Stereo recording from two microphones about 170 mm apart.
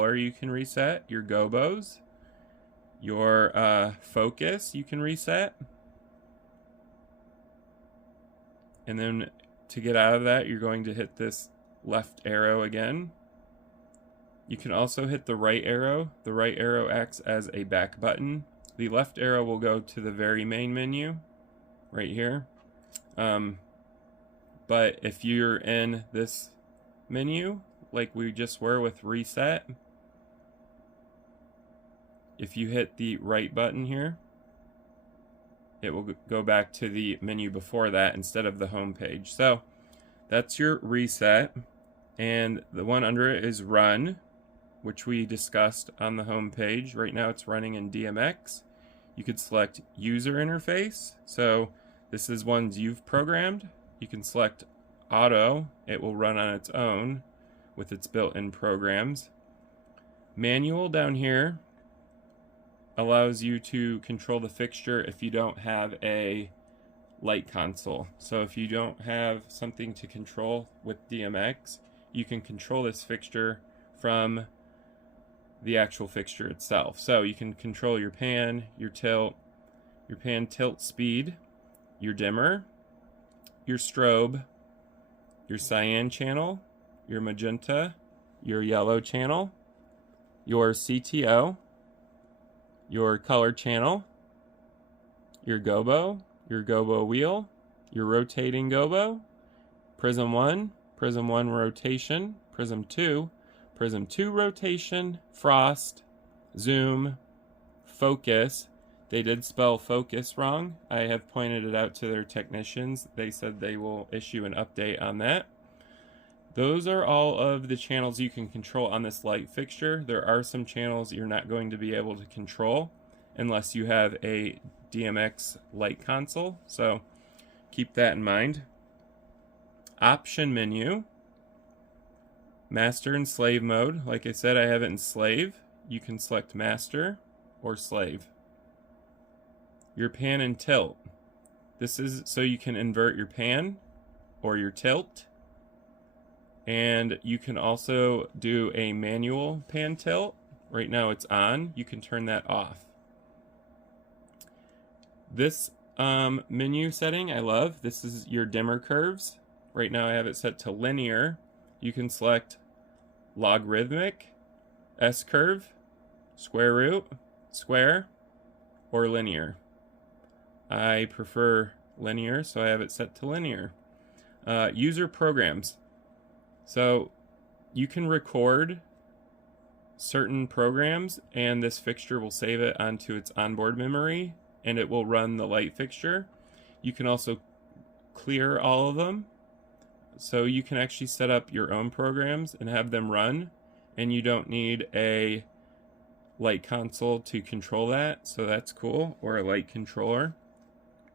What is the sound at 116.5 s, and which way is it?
Speech, 45° right (ahead or behind).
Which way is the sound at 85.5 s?
45° right (ahead or behind).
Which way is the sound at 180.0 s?
50° right (ahead or behind).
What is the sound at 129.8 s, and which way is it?
Speech, 55° right (ahead or behind).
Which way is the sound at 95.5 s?
35° right (ahead or behind).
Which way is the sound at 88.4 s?
35° right (ahead or behind).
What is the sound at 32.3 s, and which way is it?
Speech, 50° right (ahead or behind).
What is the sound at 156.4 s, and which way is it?
Speech, 40° right (ahead or behind).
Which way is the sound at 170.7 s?
50° right (ahead or behind).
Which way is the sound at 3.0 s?
55° right (ahead or behind).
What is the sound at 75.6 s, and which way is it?
Speech, 45° right (ahead or behind).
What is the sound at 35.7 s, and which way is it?
Speech, 50° right (ahead or behind).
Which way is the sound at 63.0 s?
55° right (ahead or behind).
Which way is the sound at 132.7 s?
55° right (ahead or behind).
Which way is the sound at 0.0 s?
55° right (ahead or behind).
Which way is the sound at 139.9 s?
50° right (ahead or behind).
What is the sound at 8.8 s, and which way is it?
Speech, 55° right (ahead or behind).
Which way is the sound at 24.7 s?
50° right (ahead or behind).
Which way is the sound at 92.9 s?
30° right (ahead or behind).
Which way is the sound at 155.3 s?
45° right (ahead or behind).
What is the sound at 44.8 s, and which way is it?
Speech, 60° right (ahead or behind).